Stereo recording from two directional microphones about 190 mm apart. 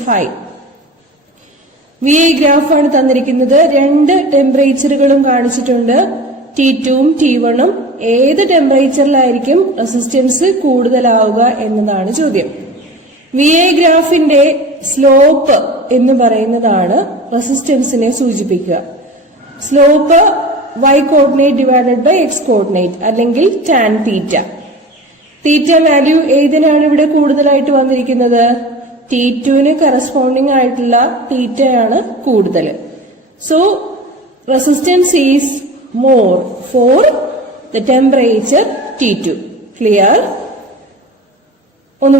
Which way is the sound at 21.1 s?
40° right (ahead or behind).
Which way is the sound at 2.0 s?
40° right (ahead or behind).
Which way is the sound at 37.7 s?
40° right (ahead or behind).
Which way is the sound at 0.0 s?
40° right (ahead or behind).